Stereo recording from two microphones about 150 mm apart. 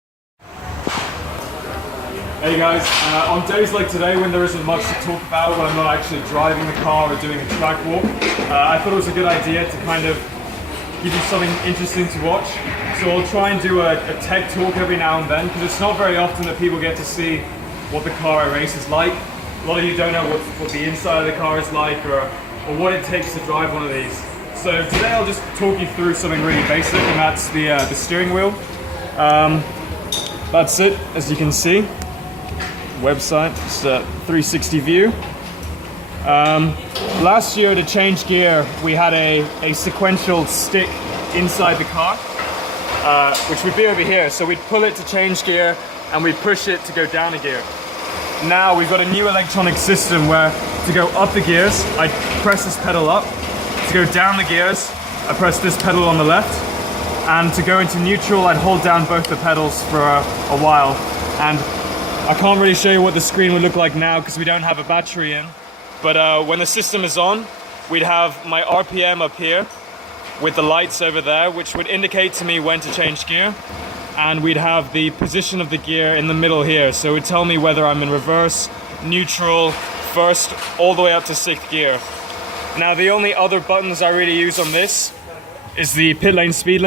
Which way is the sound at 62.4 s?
55° right (ahead or behind).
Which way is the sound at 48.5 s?
25° right (ahead or behind).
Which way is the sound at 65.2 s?
60° right (ahead or behind).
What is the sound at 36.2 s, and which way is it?
Speech, 50° right (ahead or behind).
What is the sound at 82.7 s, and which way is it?
Speech, 80° right.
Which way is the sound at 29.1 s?
15° right (ahead or behind).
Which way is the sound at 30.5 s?
50° right (ahead or behind).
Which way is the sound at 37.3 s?
35° right (ahead or behind).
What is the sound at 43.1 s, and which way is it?
Speech, 25° left (ahead or behind).